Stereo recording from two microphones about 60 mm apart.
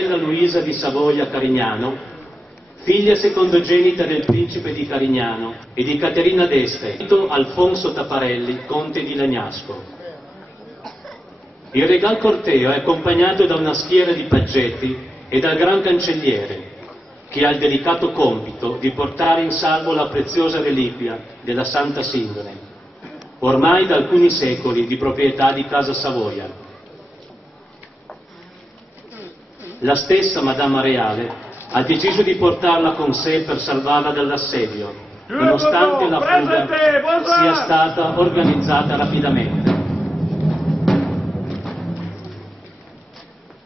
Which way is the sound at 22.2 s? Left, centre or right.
Centre.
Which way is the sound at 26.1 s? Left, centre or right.
Left.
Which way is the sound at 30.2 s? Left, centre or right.
Centre.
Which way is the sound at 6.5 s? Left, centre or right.
Left.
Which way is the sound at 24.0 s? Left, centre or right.
Centre.